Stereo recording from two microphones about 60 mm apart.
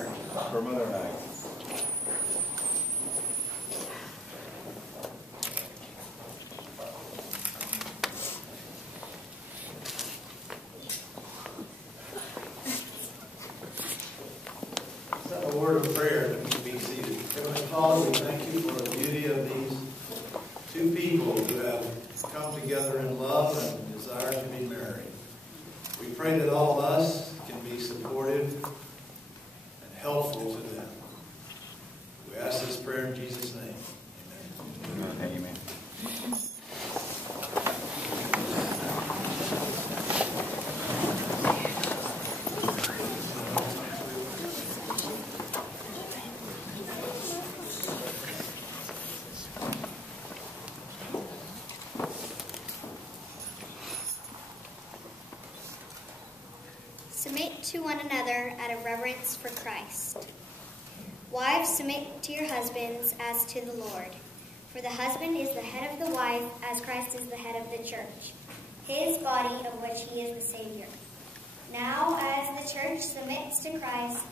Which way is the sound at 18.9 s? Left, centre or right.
Right.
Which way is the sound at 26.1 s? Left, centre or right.
Centre.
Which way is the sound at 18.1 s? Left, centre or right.
Centre.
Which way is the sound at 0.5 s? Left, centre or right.
Centre.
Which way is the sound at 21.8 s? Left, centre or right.
Centre.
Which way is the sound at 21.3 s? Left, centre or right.
Right.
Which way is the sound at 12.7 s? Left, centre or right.
Left.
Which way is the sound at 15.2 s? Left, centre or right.
Centre.